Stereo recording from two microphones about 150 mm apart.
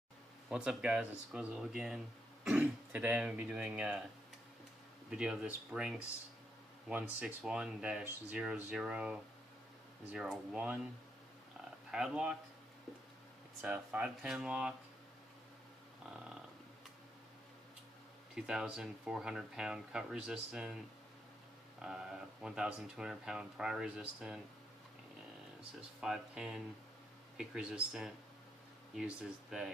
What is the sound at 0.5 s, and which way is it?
Speech, 5° right (ahead or behind).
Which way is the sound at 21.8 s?
5° right (ahead or behind).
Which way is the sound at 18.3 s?
5° right (ahead or behind).